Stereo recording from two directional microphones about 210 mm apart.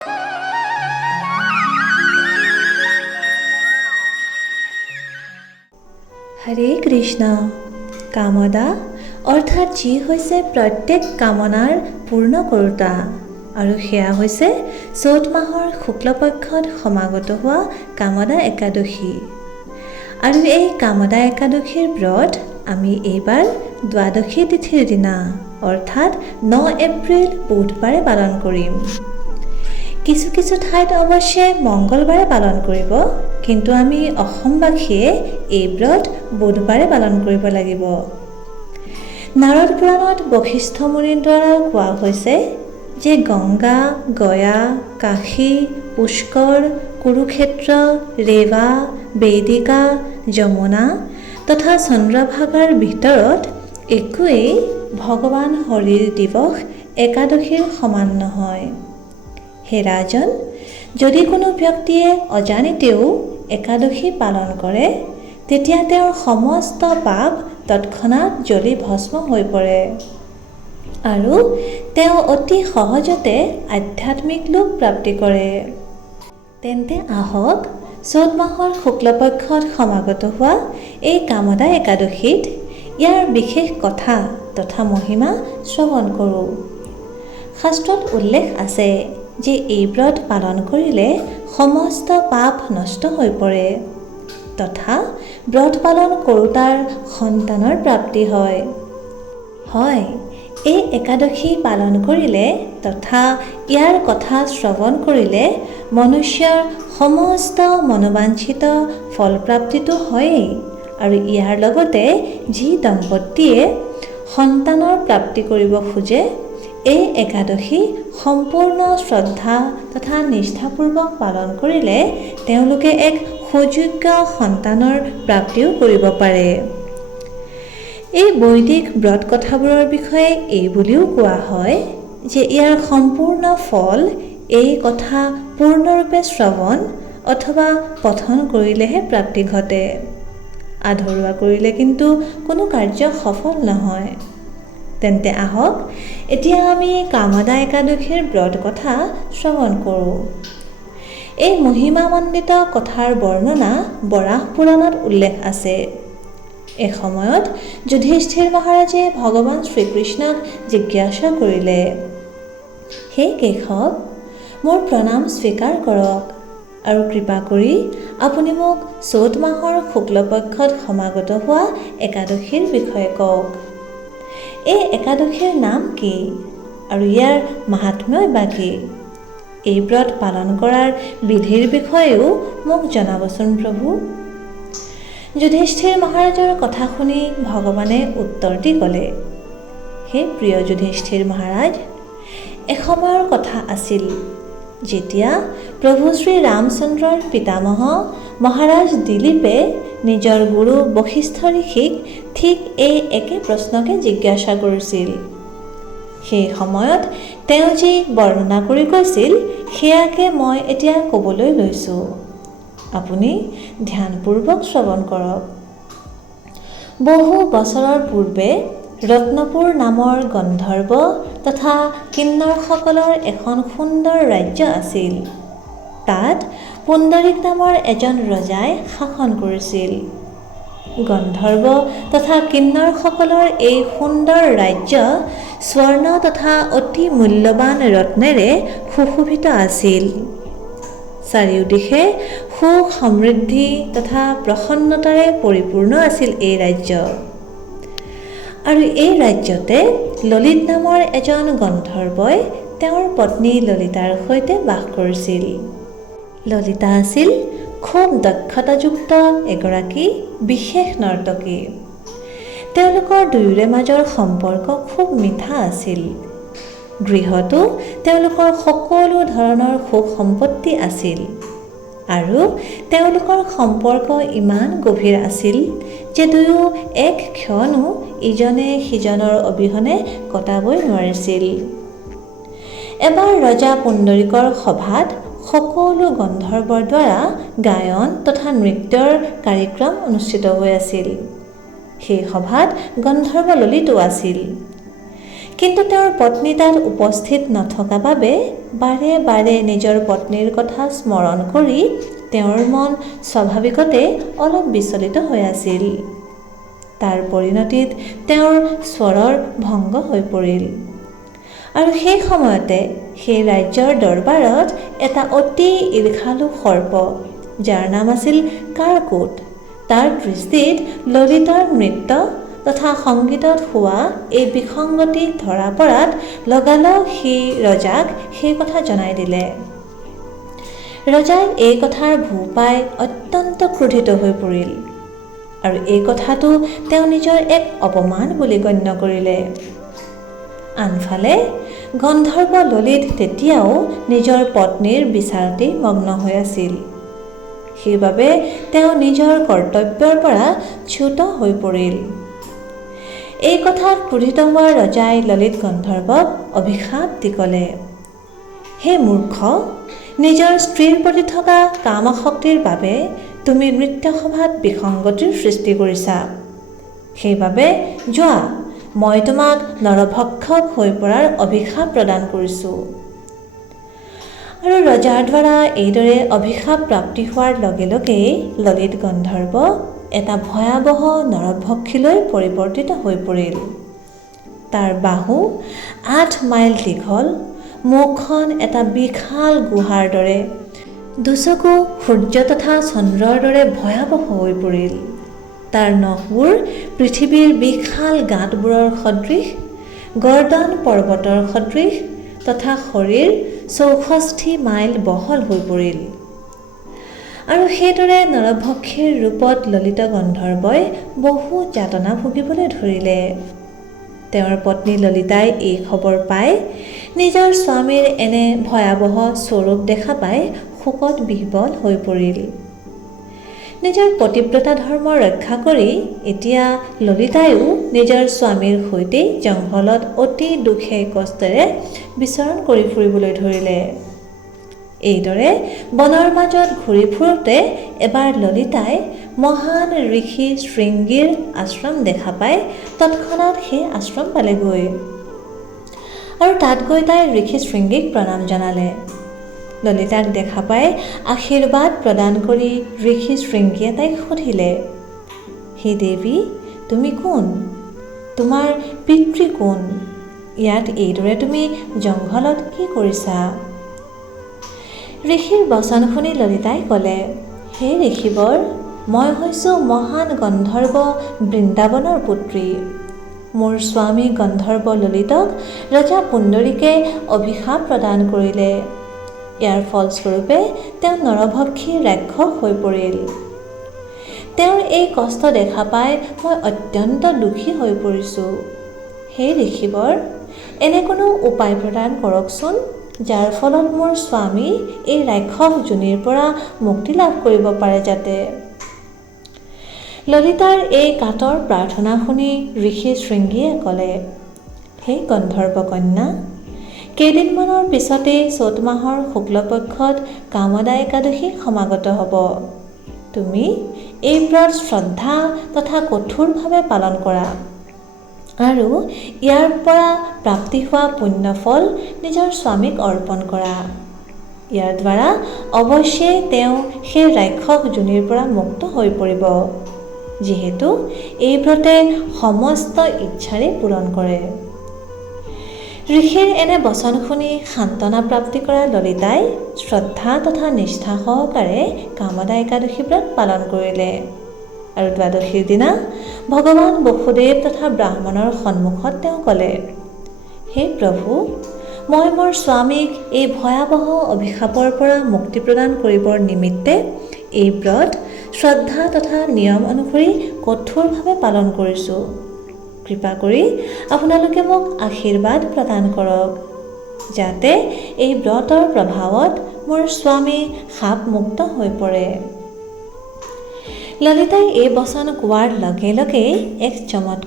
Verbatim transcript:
হৰে কৃষ্ণ। কামদা অৰ্থাৎ যি হৈছে প্ৰত্যেক কামনাৰ পূৰ্ণ কৰোতা, আৰু সেয়া হৈছে চৈত মাহৰ শুক্লপক্ষত সমাগত হোৱা কামদা একাদশী। আৰু এই কামদা একাদশীৰ ব্ৰত আমি এইবাৰ দ্বাদশী তিথিৰ দিনা অৰ্থাৎ ন এপ্ৰিল বুধবাৰে পালন কৰিম। কিছু কিছু ঠাইত অৱশ্যে মংগলবাৰে পালন কৰিব, কিন্তু আমি অসমবাসীয়ে এই ব্ৰত বুধবাৰে পালন কৰিব লাগিব। নাৰদ পুৰাণত বশিষ্ঠ মুনিৰ দ্বাৰা কোৱা হৈছে যে গংগা, গয়া, কাশী, পুষ্কৰ, কুৰুক্ষেত্ৰ, ৰেৱা, বেদিকা, যমুনা তথা চন্দ্ৰভাগাৰ ভিতৰত একোৱেই ভগৱান হৰিৰ দিৱস একাদশীৰ সমান নহয়। হে ৰাজন, যদি কোনো ব্যক্তিয়ে অজানিতেও একাদশী পালন কৰে, তেতিয়া তেওঁৰ সমস্ত পাপ তৎক্ষণাৎ জ্বলি ভস্ম হৈ পৰে আৰু তেওঁ অতি সহজতে আধ্যাত্মিক লোক প্ৰাপ্তি কৰে। তেন্তে আহক চৈত মাহৰ শুক্লপক্ষত সমাগত হোৱা এই কামদা একাদশীত ইয়াৰ বিশেষ কথা তথা মহিমা শ্ৰৱণ কৰোঁ। শাস্ত্ৰত উল্লেখ আছে যে এই ব্ৰত পালন কৰিলে সমস্ত পাপ নষ্ট হৈ পৰে তথা ব্ৰত পালন কৰোঁতাৰ সন্তানৰ প্ৰাপ্তি হয়। হয়, এই একাদশী পালন কৰিলে তথা ইয়াৰ কথা শ্ৰৱণ কৰিলে মনুষ্যৰ সমস্ত মনোবাঞ্ছিত ফলপ্ৰাপ্তিটো হয়েই, আৰু ইয়াৰ লগতে যি দম্পতীয়ে সন্তানৰ প্ৰাপ্তি কৰিব খোজে এই একাদশী সম্পূৰ্ণ শ্ৰদ্ধা তথা নিষ্ঠাপূৰ্বক পালন কৰিলে তেওঁলোকে এক সুযোগ্য সন্তানৰ প্ৰাপ্তিও কৰিব পাৰে। এই বৈদিক ব্ৰত কথাবোৰৰ বিষয়ে এই বুলিও কোৱা হয় যে ইয়াৰ সম্পূৰ্ণ ফল এই কথা পূৰ্ণৰূপে শ্ৰৱণ অথবা পঠন কৰিলেহে প্ৰাপ্তি ঘটে। আধৰুৱা কৰিলে কিন্তু কোনো কাৰ্য সফল নহয়। তেন্তে আহক এতিয়া আমি কামদা একাদশীৰ ব্ৰত কথা শ্ৰৱণ কৰোঁ। এই মহিমামণ্ডিত কথাৰ বৰ্ণনা বৰাহ পুৰাণত উল্লেখ আছে। এসময়ত যুধিষ্ঠিৰ মহাৰাজে ভগৱান শ্ৰীকৃষ্ণক জিজ্ঞাসা কৰিলে হে কেশৱ, মোৰ প্ৰণাম স্বীকাৰ কৰক আৰু কৃপা কৰি আপুনি মোক চ'ত মাহৰ শুক্লপক্ষত সমাগত হোৱা একাদশীৰ বিষয়ে কওক। এই একাদশীৰ নাম কি আৰু ইয়াৰ মাহাত্ম্যই বা কি? এই ব্ৰত পালন কৰাৰ বিধিৰ বিষয়েও মোক জনাবচোন প্ৰভু। যুধিষ্ঠিৰ মহাৰাজৰ কথা শুনি ভগৱানে উত্তৰ দি ক'লে, হে প্ৰিয় যুধিষ্ঠিৰ মহাৰাজ, এসময়ৰ কথা আছিল যেতিয়া প্ৰভু শ্ৰী ৰামচন্দ্ৰৰ পিতামহ মহাৰাজ দিলীপে নিজৰ গুৰু বশিষ্ঠ ঋষিক ঠিক এই একে প্ৰশ্নকে জিজ্ঞাসা কৰিছিল। সেই সময়ত তেওঁ যি বৰ্ণনা কৰি কৈছিল সেয়াকে মই এতিয়া ক'বলৈ লৈছোঁ। আপুনি ধ্যানপূৰ্বক শ্ৰৱণ কৰক। বহু বছৰৰ পূৰ্বে ৰত্নপুৰ নামৰ গন্ধৰ্ব তথা কিন্নৰসকলৰ এখন সুন্দৰ ৰাজ্য আছিল। তাত পুণ্ডৰীক নামৰ এজন ৰজাই শাসন কৰিছিল। গন্ধৰ্ব তথা কিন্নৰসকলৰ এই সুন্দৰ ৰাজ্য স্বৰ্ণ তথা অতি মূল্যৱান ৰত্নেৰে সুশোভিত আছিল। চাৰিওদিশে সুখ সমৃদ্ধি তথা প্ৰসন্নতাৰে পৰিপূৰ্ণ আছিল এই ৰাজ্য। আৰু এই ৰাজ্যতে ললিত নামৰ এজন গন্ধৰ্বই তেওঁৰ পত্নী ললিতাৰ সৈতে বাস কৰিছিল। ললিতা আছিল খুব দক্ষতাযুক্ত এগৰাকী বিশেষ নৰ্তকী। তেওঁলোকৰ দুয়োৰে মাজৰ সম্পৰ্ক খুব মিঠা আছিল। গৃহতো তেওঁলোকৰ সকলো ধৰণৰ সুখ সম্পত্তি আছিল আৰু তেওঁলোকৰ সম্পৰ্ক ইমান গভীৰ আছিল যে দুয়ো এক ক্ষণো ইজনে সিজনৰ অবিহনে কটাবই নোৱাৰিছিল। এবাৰ ৰজা পুণ্ডৰীকৰ সভাত সকলো গন্ধৰ্বৰ দ্বাৰা গায়ন তথা নৃত্যৰ কাৰ্যক্ৰম অনুষ্ঠিত হৈ আছিল। সেই সভাত গন্ধৰ্ব ললিতো আছিল, কিন্তু তেওঁৰ পত্নী তাত উপস্থিত নথকা বাবে বাৰে বাৰে নিজৰ পত্নীৰ কথা স্মৰণ কৰি তেওঁৰ মন স্বাভাৱিকতে অলপ বিচলিত হৈ আছিল। তাৰ পৰিণতিত তেওঁৰ স্বৰৰ ভংগ হৈ পৰিল আৰু সেই সময়তে সেই ৰাজ্যৰ দৰবাৰত এটা অতি ঈৰ্ষালু সৰ্প যাৰ নাম আছিল কাৰকোট তাৰ দৃষ্টিত ললিতাৰ নৃত্য তথা সংগীতত হোৱা এই বিসংগতি ধৰা পৰাত লগালগ সি ৰজাক সেই কথা জনাই দিলে। ৰজাই এই কথাৰ ভূ পাই অত্যন্ত ক্ৰোধিত হৈ পৰিল আৰু এই কথাটো তেওঁ নিজৰ এক অপমান বুলি গণ্য কৰিলে। আনফালে গন্ধৰ্ব ললিত তেতিয়াও নিজৰ পত্নীৰ বিচাৰতে মগ্ন হৈ আছিল। সেইবাবে তেওঁ নিজৰ কৰ্তব্যৰ পৰা চ্যুত হৈ পৰিল। এই কথাত ক্ৰোধিত হোৱা ৰজাই ললিত গন্ধৰ্বক অভিশাপ দি ক'লে, হে মূৰ্খ, নিজৰ স্ত্ৰীৰ প্ৰতি থকা কামাসক্তিৰ বাবে তুমি নৃত্যসভাত বিসংগতিৰ সৃষ্টি কৰিছা। সেইবাবে যোৱা, মই তোমাক নৰভক্ষক হৈ পৰাৰ অভিশাপ প্ৰদান কৰিছোঁ। আৰু ৰজাৰ দ্বাৰা এইদৰে অভিশাপ প্ৰাপ্তি হোৱাৰ লগে লগেই ললিত গন্ধৰ্ব এটা ভয়াৱহ নৰভক্ষীলৈ পৰিৱৰ্তিত হৈ পৰিল। তাৰ বাহু আঠ মাইল দীঘল, মুখখন এটা বিশাল গুহাৰ দৰে, দুচকু সূৰ্য তথা চন্দ্ৰৰ দৰে ভয়াৱহ হৈ পৰিল। তাৰ নখবোৰ পৃথিৱীৰ বিশাল গাঁতবোৰৰ সদৃশ, গৰ্দন পৰ্বতৰ সদৃশ তথা শৰীৰ চৌষষ্ঠি মাইল বহল হৈ পৰিল। আৰু সেইদৰে নৰভক্ষীৰ ৰূপত ললিত গন্ধৰ্বই বহু যাতনা ভুগিবলৈ ধৰিলে। তেওঁৰ পত্নী ললিতাই এই খবৰ পাই নিজৰ স্বামীৰ এনে ভয়াৱহ স্বৰূপ দেখা পাই শোকত বিহ্বল হৈ পৰিল। নিজৰ পতিব্ৰতা ধৰ্ম ৰক্ষা কৰি এতিয়া ললিতায়ো নিজৰ স্বামীৰ সৈতে জংঘলত অতি দুখে কষ্টেৰে বিচৰণ কৰি ফুৰিবলৈ ধৰিলে। এইদৰে বনৰ মাজত ঘূৰি ফুৰোঁতে এবাৰ ললিতাই মহান ঋষি শৃংগীৰ আশ্ৰম দেখা পাই তৎক্ষণাৎ সেই আশ্ৰম পালেগৈ আৰু তাত গৈ তাই ঋষি শৃংগীক প্ৰণাম জনালে। ললিতাক দেখা পাই আশীৰ্বাদ প্ৰদান কৰি ঋষি শৃংগীয়ে তাইক সুধিলে, হে দেৱী, তুমি কোন? তোমাৰ পিতৃ কোন? ইয়াত এইদৰে তুমি জংঘলত কি কৰিছা? ঋষিৰ বচন শুনি ললিতাই ক'লে, হে ঋষিবৰ, মই হৈছোঁ মহান গন্ধৰ্ব বৃন্দাবনৰ পুত্ৰী। মোৰ স্বামী গন্ধৰ্ব ললিতক ৰজা পুণ্ডৰীকে অভিশাপ প্ৰদান কৰিলে। ইয়াৰ ফলস্বৰূপে তেওঁ নৰভক্ষী ৰাক্ষস হৈ পৰিল। তেওঁৰ এই কষ্ট দেখা পাই মই অত্যন্ত দুখী হৈ পৰিছোঁ। হে ঋষিবৰ, এনে কোনো উপায় প্ৰদান কৰকচোন, যাৰ ফলত মোৰ স্বামী এই ৰাক্ষস যোনিৰ পৰা মুক্তি লাভ কৰিব পাৰে যাতে। ললিতাৰ এই কাতৰ প্ৰাৰ্থনা শুনি ঋষি শৃংগীয়ে ক'লে, হে গন্ধৰ্ব কন্যা, কেইদিনমানৰ পিছতেই চ'ত মাহৰ শুক্লপক্ষত কামদা একাদশী সমাগত হ'ব। তুমি এই ব্ৰত শ্ৰদ্ধা তথা কঠোৰভাৱে পালন কৰা আৰু ইয়াৰ পৰা প্ৰাপ্তি হোৱা পুণ্যফল নিজৰ স্বামীক অৰ্পণ কৰা। ইয়াৰ দ্বাৰা অৱশ্যেই তেওঁ সেই ৰাক্ষস যোনিৰ পৰা মুক্ত হৈ পৰিব, যিহেতু এই ব্ৰতে সমস্ত ইচ্ছাৰে পূৰণ কৰে। ঋষিৰ এনে বচন শুনি সান্তনা প্ৰাপ্তি কৰা ললিতাই শ্ৰদ্ধা তথা নিষ্ঠা সহকাৰে কামদা একাদশী ব্ৰত পালন কৰিলে আৰু দ্বাদশীৰ দিনা ভগৱান বসুদেৱ তথা ব্ৰাহ্মণৰ সন্মুখত তেওঁ ক'লে, হে প্ৰভু, মই মোৰ স্বামীক এই ভয়াৱহ অভিশাপৰ পৰা মুক্তি প্ৰদান কৰিবৰ নিমিত্তে এই ব্ৰত শ্ৰদ্ধা তথা নিয়ম অনুসৰি কঠোৰভাৱে পালন কৰিছোঁ। কৃপা কৰি আপোনালোকে মোক আশীৰ্বাদ প্ৰদান কৰক, যাতে এই ব্ৰতৰ প্ৰভাৱত মোৰ স্বামী সাপ মুক্ত হৈ পৰে। ললিতাই এই বচন কোৱাৰ লগে লগে এক চমৎকাৰ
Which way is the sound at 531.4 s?
30° right (ahead or behind).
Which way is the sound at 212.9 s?
30° right (ahead or behind).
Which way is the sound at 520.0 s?
30° right (ahead or behind).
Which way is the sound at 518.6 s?
30° right (ahead or behind).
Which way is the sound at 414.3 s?
35° right (ahead or behind).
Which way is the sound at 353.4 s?
30° right (ahead or behind).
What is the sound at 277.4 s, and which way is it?
A woman's voice, 35° right (ahead or behind).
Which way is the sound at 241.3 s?
35° right (ahead or behind).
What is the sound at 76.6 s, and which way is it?
A woman's voice, 35° right (ahead or behind).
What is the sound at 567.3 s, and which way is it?
A woman's voice, 30° right (ahead or behind).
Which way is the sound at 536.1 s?
30° right (ahead or behind).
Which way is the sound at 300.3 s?
30° right (ahead or behind).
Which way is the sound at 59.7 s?
35° right (ahead or behind).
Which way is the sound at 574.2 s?
30° right (ahead or behind).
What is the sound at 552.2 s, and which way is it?
A woman's voice, 30° right (ahead or behind).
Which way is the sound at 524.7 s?
30° right (ahead or behind).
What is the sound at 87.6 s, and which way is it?
A woman's voice, 25° right (ahead or behind).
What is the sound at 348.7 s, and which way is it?
A woman's voice, 30° right (ahead or behind).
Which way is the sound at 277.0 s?
35° right (ahead or behind).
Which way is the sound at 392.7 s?
40° right (ahead or behind).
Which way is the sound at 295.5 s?
30° right (ahead or behind).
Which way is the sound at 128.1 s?
35° right (ahead or behind).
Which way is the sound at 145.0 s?
35° right (ahead or behind).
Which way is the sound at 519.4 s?
30° right (ahead or behind).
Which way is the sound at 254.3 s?
35° right (ahead or behind).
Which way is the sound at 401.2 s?
40° right (ahead or behind).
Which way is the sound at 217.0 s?
25° right (ahead or behind).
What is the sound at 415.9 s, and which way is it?
A woman's voice, 40° right (ahead or behind).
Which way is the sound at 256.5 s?
40° right (ahead or behind).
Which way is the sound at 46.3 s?
35° right (ahead or behind).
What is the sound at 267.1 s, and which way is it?
A woman's voice, 35° right (ahead or behind).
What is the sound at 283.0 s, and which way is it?
A woman's voice, 25° right (ahead or behind).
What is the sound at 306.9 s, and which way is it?
A woman's voice, 35° right (ahead or behind).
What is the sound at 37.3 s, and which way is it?
A woman's voice, 35° right (ahead or behind).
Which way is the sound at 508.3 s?
25° right (ahead or behind).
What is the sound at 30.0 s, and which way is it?
A woman's voice, 35° right (ahead or behind).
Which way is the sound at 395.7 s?
40° right (ahead or behind).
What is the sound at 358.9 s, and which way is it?
A woman's voice, 40° right (ahead or behind).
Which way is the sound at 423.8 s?
30° right (ahead or behind).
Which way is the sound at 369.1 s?
30° right (ahead or behind).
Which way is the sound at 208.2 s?
25° right (ahead or behind).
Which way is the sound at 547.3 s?
30° right (ahead or behind).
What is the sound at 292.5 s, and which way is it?
A woman's voice, 30° right (ahead or behind).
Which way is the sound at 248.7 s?
30° right (ahead or behind).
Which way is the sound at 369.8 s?
35° right (ahead or behind).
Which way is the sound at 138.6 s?
35° right (ahead or behind).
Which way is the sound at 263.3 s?
35° right (ahead or behind).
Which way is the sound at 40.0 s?
30° right (ahead or behind).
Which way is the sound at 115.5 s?
30° right (ahead or behind).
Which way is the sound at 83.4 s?
30° right (ahead or behind).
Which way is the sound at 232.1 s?
30° right (ahead or behind).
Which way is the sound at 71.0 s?
30° right (ahead or behind).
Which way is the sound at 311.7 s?
30° right (ahead or behind).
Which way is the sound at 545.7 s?
30° right (ahead or behind).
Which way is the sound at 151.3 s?
30° right (ahead or behind).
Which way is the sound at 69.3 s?
30° right (ahead or behind).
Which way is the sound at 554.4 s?
35° right (ahead or behind).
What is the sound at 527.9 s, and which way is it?
A woman's voice, 30° right (ahead or behind).